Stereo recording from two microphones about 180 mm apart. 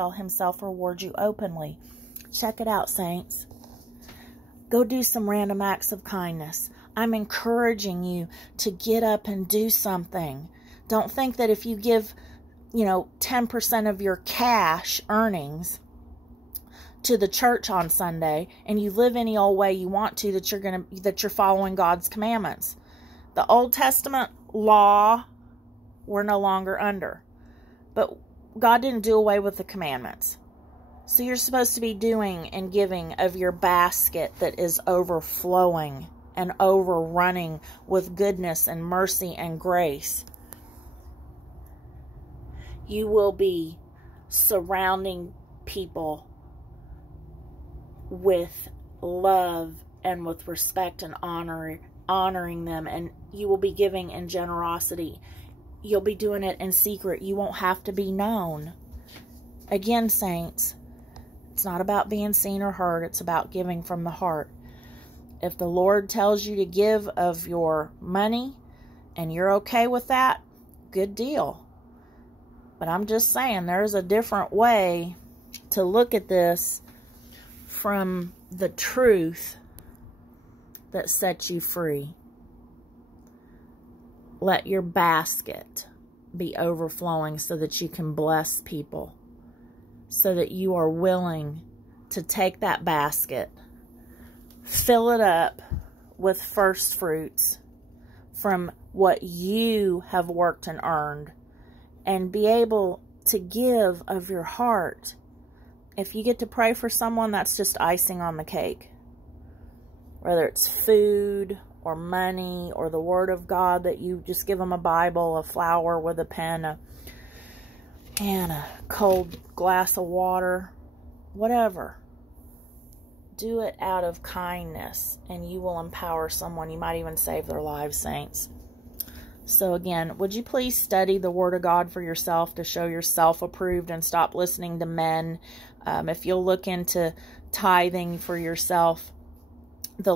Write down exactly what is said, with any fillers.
himself reward you openly. Check it out, saints. Go do some random acts of kindness. I'm encouraging you to get up and do something. Don't think that if you give, you know, ten percent of your cash earnings to the church on Sunday and you live any old way you want to, that you're going to, that you're following God's commandments. The Old Testament law, we're no longer under. But God didn't do away with the commandments. So you're supposed to be doing and giving of your basket that is overflowing and overrunning with goodness and mercy and grace. You will be surrounding people with love and with respect and honor, honoring them, and you will be giving in generosity. You'll be doing it in secret. You won't have to be known. Again, saints, it's not about being seen or heard. It's about giving from the heart. If the Lord tells you to give of your money and you're okay with that, good deal. But I'm just saying, there's a different way to look at this from the truth that sets you free. Let your basket be overflowing so that you can bless people. So that you are willing to take that basket, fill it up with first fruits from what you have worked and earned, and be able to give of your heart. If you get to pray for someone, that's just icing on the cake. Whether it's food or money or the Word of God, that you just give them a Bible, a flower with a pen, a, and a cold glass of water, whatever. Do it out of kindness, and you will empower someone. You might even save their lives, saints. So again, would you please study the Word of God for yourself to show yourself approved and stop listening to men? Um, if you'll look into tithing for yourself, the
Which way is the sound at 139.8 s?
Centre (ahead or behind).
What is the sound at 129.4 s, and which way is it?
A woman's voice, 5° left (ahead or behind).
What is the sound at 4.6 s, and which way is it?
A woman's voice, 10° right (ahead or behind).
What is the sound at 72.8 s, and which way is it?
A woman's voice, 5° left (ahead or behind).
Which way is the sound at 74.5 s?
20° left (ahead or behind).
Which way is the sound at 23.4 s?
Centre (ahead or behind).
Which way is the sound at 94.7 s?
10° left (ahead or behind).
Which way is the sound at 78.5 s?
5° right (ahead or behind).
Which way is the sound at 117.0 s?
10° right (ahead or behind).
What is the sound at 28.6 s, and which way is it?
A woman's voice, 5° right (ahead or behind).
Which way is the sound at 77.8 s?
10° left (ahead or behind).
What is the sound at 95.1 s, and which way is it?
Speech, 10° right (ahead or behind).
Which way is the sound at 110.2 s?
10° right (ahead or behind).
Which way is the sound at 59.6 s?
Centre (ahead or behind).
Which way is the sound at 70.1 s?
Centre (ahead or behind).